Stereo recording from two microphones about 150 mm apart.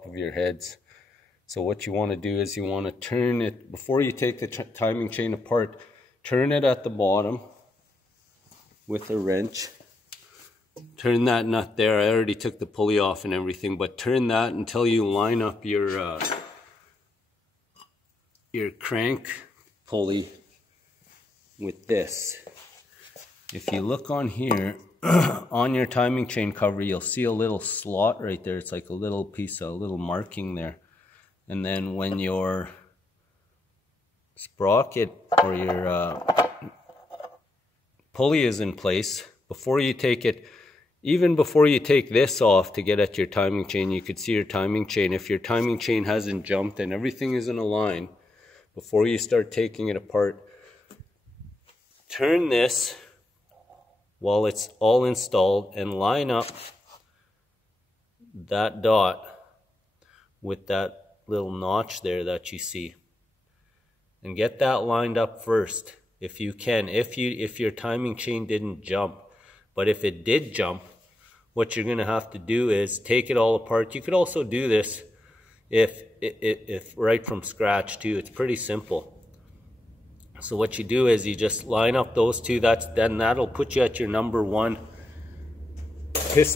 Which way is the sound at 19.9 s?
30° right (ahead or behind).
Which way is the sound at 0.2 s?
5° left (ahead or behind).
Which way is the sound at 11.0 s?
Centre (ahead or behind).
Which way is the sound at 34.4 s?
15° left (ahead or behind).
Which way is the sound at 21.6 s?
15° right (ahead or behind).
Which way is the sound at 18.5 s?
Centre (ahead or behind).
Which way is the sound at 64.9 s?
5° right (ahead or behind).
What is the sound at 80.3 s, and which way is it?
Speech, 10° right (ahead or behind).